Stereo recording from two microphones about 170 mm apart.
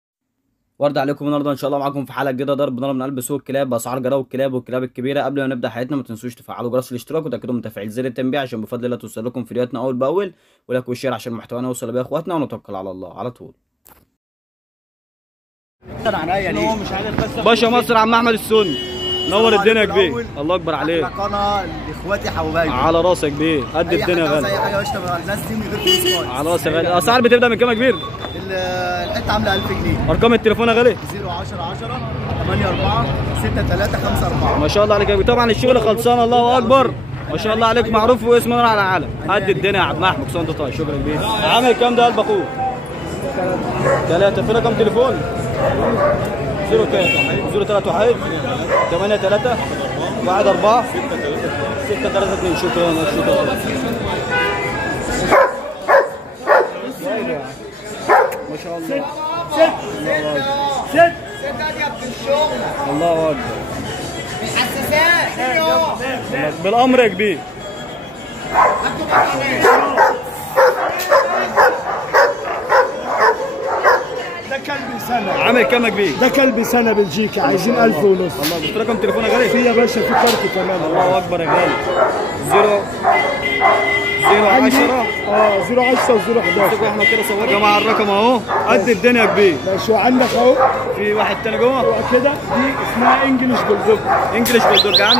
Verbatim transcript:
وارد عليكم النهارده ان شاء الله معاكم في حلقه جديده ضرب نار من قلب سوق الكلاب باسعار جراوي الكلاب والكلاب الكبيره. قبل ما نبدا حياتنا ما تنسوش تفعلوا جرس الاشتراك وتاكدوا من تفعيل زر التنبيه عشان بفضل الله توصل لكم فيديوهاتنا اول باول، ولايك وشير عشان محتوانا يوصل بيها اخواتنا، ونتوكل على الله على طول. باشا مصر عم احمد السني نور الدنيا يا كبير، الله اكبر عليك. قناه لاخواتي حبايبي على راسك يا كبير، قد الدنيا غالي. اي حاجه قشطه الناس دي من غير فلوس خالص على راسك غالي. الاسعار بتبدا من كام يا كبير؟ الحته عامله ألف جنيه. ارقام التليفون يا غالي؟ صفر عشرة عشرة ثمانية أربعة ستة ثلاثة خمسة أربعة. ما شاء الله عليك يا كبير، طبعا الشغل خلصان الله اكبر ما شاء الله عليك، معروف واسم نور على العالم. قد الدنيا يا عم احمد صندوق طايش. شكرا كبير. عامل كام ده قلب اخوك؟ ثلاثة. في رقم تليفون؟ صفر كام؟ صفر ثلاثة واحد ثمانية ثلاثة واحد أربعة ستة ثلاثة اثنين. شكرا شكرا ما شاء الله. ست ست ست ست يا ابن الشغل. الله اكبر. الحساسات بالامر يا كبير. ده كلب سنه. عامل كام يا كبير؟ ده كلب سنه بلجيكا، عايزين ألف ونص. الله بص رقم تليفون يا غالي؟ في يا باشا، في كارت كمان. الله اكبر يا غالي. زيرو زيرو عشرة اه زيرو عشرة وزيرو حداشر. احنا كده صورنا يا جماعه الرقم اهو قد الدنيا يا كبير. ماشي. وعندك اهو في واحد تاني جوه كده، دي اسمها انجلش بولدوج. انجلش بولدوج يا عم.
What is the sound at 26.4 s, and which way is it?
Speech, centre (ahead or behind).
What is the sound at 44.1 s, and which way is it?
Speech, centre (ahead or behind).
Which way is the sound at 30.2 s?
5° right (ahead or behind).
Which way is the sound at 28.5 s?
20° right (ahead or behind).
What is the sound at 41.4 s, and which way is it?
Speech, 5° right (ahead or behind).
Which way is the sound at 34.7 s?
5° right (ahead or behind).